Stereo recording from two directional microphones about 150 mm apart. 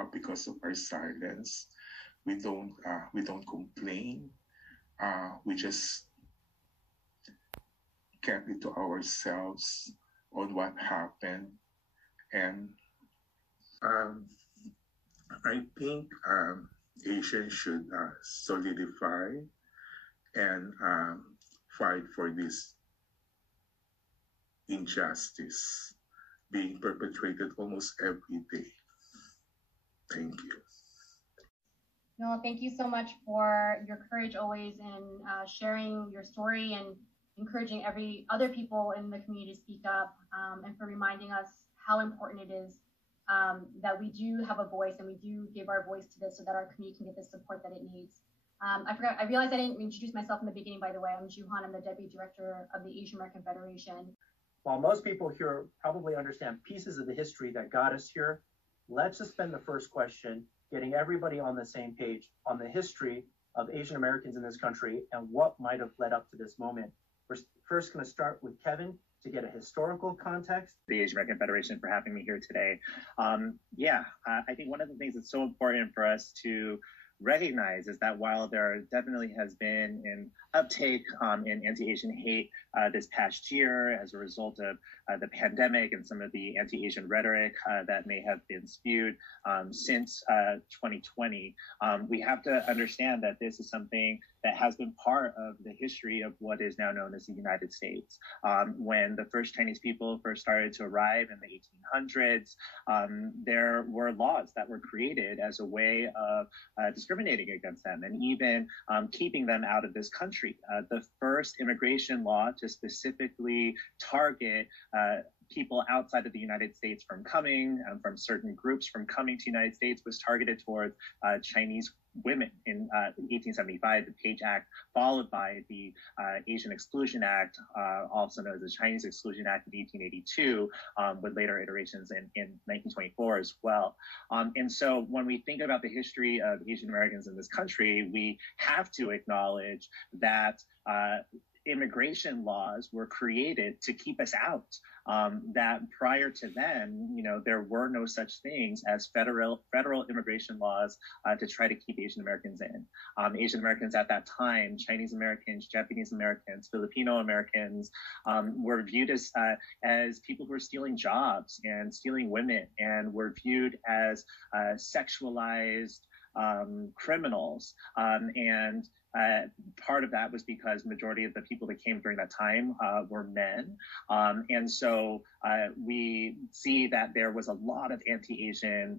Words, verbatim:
because of our silence. We don't, uh, we don't complain. Uh, we just kept it to ourselves on what happened. And um, I think um, Asians should uh, solidify and um, fight for this injustice being perpetrated almost every day. Thank you. No, thank you so much for your courage always in uh, sharing your story and encouraging every other people in the community to speak up, um, and for reminding us how important it is um, that we do have a voice and we do give our voice to this so that our community can get the support that it needs. Um, I forgot, I realized I didn't introduce myself in the beginning, by the way. I'm Juhan, I'm the Deputy Director of the Asian American Federation. While most people here probably understand pieces of the history that got us here, let's just spend the first question getting everybody on the same page on the history of Asian Americans in this country and what might have led up to this moment. We're first going to start with Kevin to get a historical context. The Asian American Federation for having me here today. Um, yeah, uh, I think one of the things that's so important for us to recognize is that while there definitely has been an uptake um, in anti-Asian hate uh, this past year as a result of uh, the pandemic and some of the anti-Asian rhetoric uh, that may have been spewed um, since uh, twenty twenty, um, we have to understand that this is something that has been part of the history of what is now known as the United States. Um, when the first Chinese people first started to arrive in the eighteen hundreds, um, there were laws that were created as a way of uh, discriminating against them and even um, keeping them out of this country. Uh, the first immigration law to specifically target uh, people outside of the United States from coming, um, from certain groups from coming to the United States was targeted towards uh, Chinese women in uh, eighteen seventy-five, the Page Act, followed by the uh, Asian Exclusion Act, uh, also known as the Chinese Exclusion Act of eighteen eighty-two, um, with later iterations in, in nineteen twenty-four as well. Um, and so when we think about the history of Asian Americans in this country, we have to acknowledge that uh, immigration laws were created to keep us out. Um, that prior to then, you know, there were no such things as federal federal immigration laws uh, to try to keep Asian Americans in. Um, Asian Americans at that time, Chinese Americans, Japanese Americans, Filipino Americans, um, were viewed as uh, as people who were stealing jobs and stealing women, and were viewed as uh, sexualized um, criminals, um, and Uh, part of that was because majority of the people that came during that time uh, were men. Um, and so uh, we see that there was a lot of anti-Asian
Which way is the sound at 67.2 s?
20° right (ahead or behind).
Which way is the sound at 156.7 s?
20° right (ahead or behind).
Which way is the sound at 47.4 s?
5° left (ahead or behind).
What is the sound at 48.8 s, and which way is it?
A woman's voice, centre (ahead or behind).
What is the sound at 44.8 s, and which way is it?
A woman's voice, 10° left (ahead or behind).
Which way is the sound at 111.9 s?
20° right (ahead or behind).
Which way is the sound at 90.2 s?
25° right (ahead or behind).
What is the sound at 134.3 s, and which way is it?
Speech, 20° right (ahead or behind).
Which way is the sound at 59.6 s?
15° right (ahead or behind).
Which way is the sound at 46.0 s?
10° right (ahead or behind).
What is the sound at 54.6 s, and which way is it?
Speech, 20° right (ahead or behind).